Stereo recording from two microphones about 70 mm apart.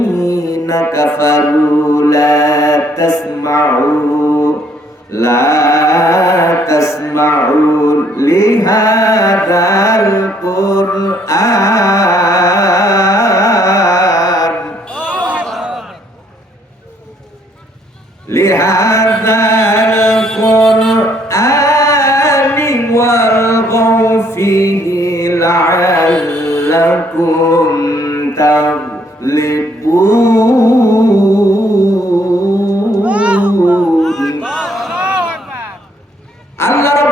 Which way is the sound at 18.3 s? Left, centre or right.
Left.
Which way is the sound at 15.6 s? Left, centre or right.
Centre.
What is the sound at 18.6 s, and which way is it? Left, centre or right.
Mantra, left.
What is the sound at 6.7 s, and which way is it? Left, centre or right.
Music, left.